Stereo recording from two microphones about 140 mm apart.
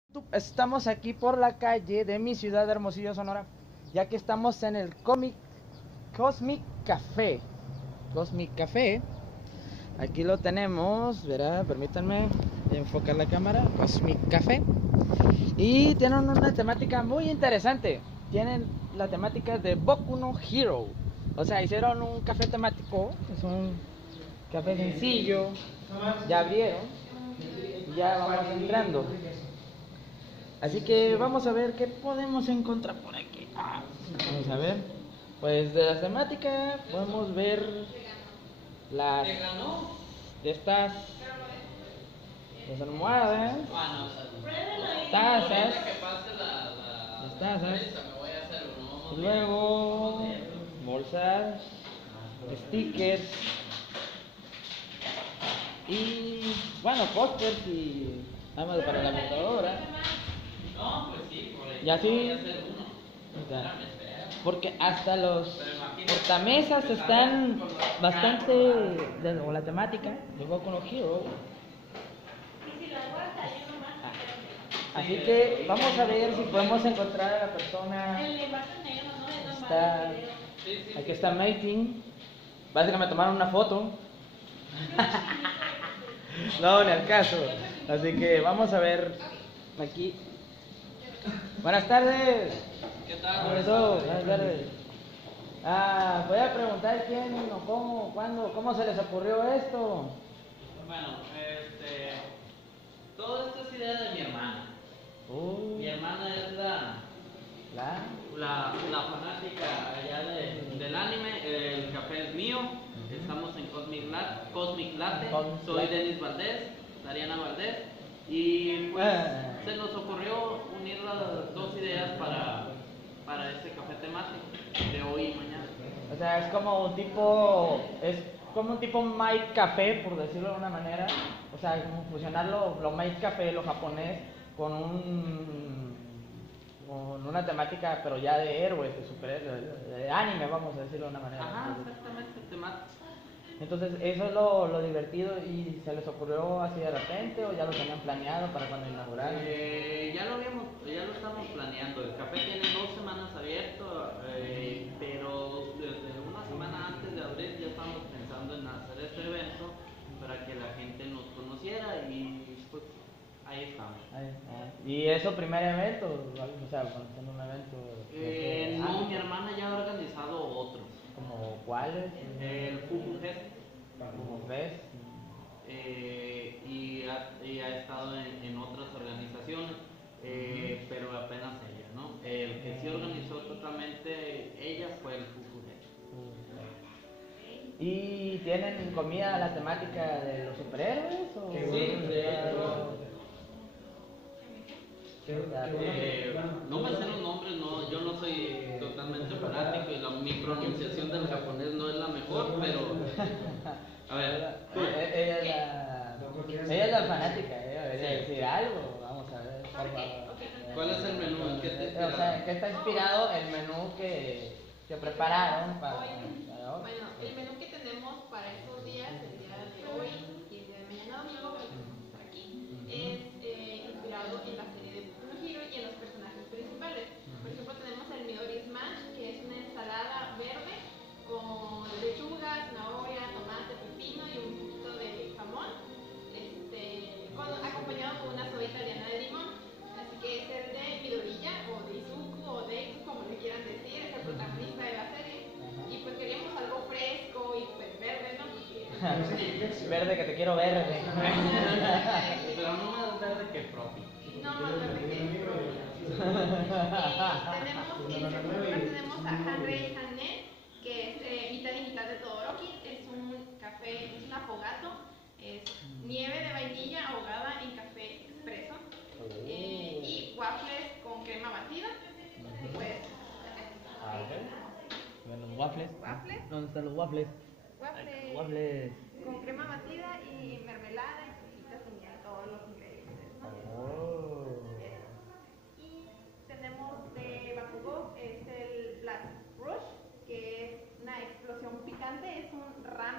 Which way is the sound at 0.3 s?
10° left (ahead or behind).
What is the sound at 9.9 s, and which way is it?
Speech, 5° left (ahead or behind).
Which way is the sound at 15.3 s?
45° left (ahead or behind).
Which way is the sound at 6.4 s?
25° left (ahead or behind).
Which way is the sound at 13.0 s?
90° left.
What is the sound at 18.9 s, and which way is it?
Speech, 15° right (ahead or behind).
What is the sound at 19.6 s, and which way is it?
Speech, 5° left (ahead or behind).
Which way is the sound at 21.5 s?
40° right (ahead or behind).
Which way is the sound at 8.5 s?
70° left (ahead or behind).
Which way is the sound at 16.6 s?
10° left (ahead or behind).